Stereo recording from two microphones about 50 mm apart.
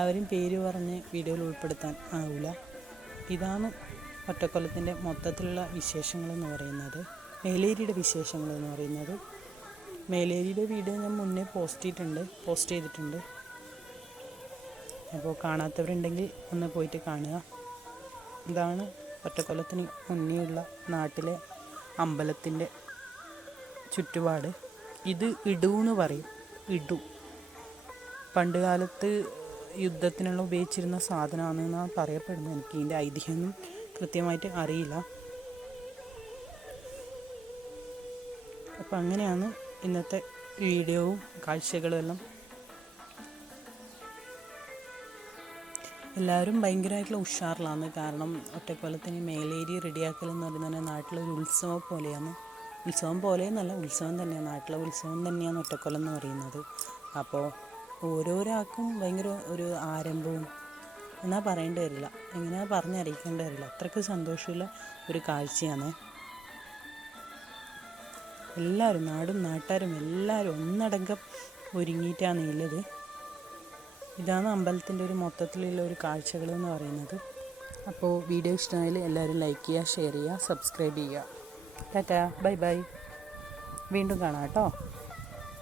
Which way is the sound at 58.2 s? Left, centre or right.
Left.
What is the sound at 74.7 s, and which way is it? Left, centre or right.
Speech, centre.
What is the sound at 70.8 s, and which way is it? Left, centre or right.
Speech, right.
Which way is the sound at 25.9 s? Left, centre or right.
Centre.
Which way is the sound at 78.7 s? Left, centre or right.
Right.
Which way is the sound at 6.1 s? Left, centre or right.
Centre.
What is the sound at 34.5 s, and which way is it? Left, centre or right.
Speech, right.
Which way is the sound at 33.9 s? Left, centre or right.
Right.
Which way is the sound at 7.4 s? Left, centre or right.
Right.